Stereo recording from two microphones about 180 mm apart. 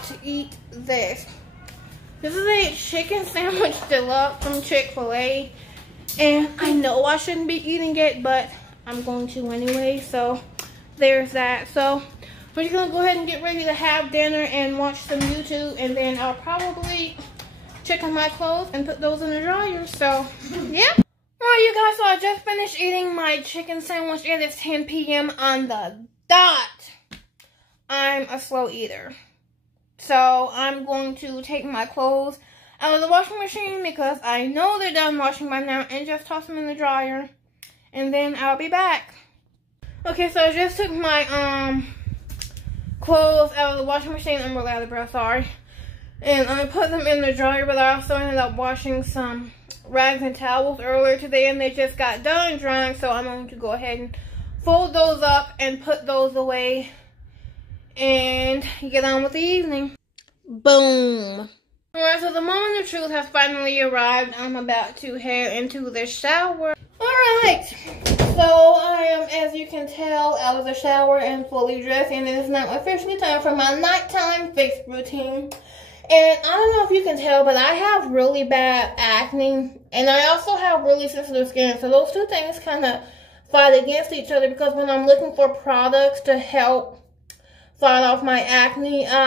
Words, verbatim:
to eat this. This is a chicken sandwich deluxe from Chick-fil-A. And I know I shouldn't be eating it, but I'm going to anyway. So there's that. So we're just going to go ahead and get ready to have dinner and watch some YouTube. And then I'll probably check on my clothes and put those in the dryer. So, yeah. Alright, you guys, so I just finished eating my chicken sandwich and it's ten p m on the dot. I'm a slow eater. So, I'm going to take my clothes out of the washing machine because I know they're done washing by now and just toss them in the dryer. And then I'll be back. Okay, so I just took my um clothes out of the washing machine. I'm really out of breath, sorry. And I put them in the dryer, but I also ended up washing some rags and towels earlier today and they just got done drying, so I'm going to go ahead and fold those up and put those away and get on with the evening. Boom. Alright, so the moment of truth has finally arrived. I'm about to head into the shower. Alright, so I am, as you can tell, out of the shower and fully dressed, and it is now officially time for my nighttime face routine. And I don't know if you can tell, but I have really bad acne. And I also have really sensitive skin. So those two things kind of fight against each other. Because when I'm looking for products to help fight off my acne, uh,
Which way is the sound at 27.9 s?
10° left (ahead or behind).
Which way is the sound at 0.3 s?
15° left (ahead or behind).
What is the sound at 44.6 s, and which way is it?
A woman's voice, 10° left (ahead or behind).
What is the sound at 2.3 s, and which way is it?
A woman's voice, 10° left (ahead or behind).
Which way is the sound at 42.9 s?
10° left (ahead or behind).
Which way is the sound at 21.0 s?
10° left (ahead or behind).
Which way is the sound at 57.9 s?
10° left (ahead or behind).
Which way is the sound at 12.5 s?
10° left (ahead or behind).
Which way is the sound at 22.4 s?
10° left (ahead or behind).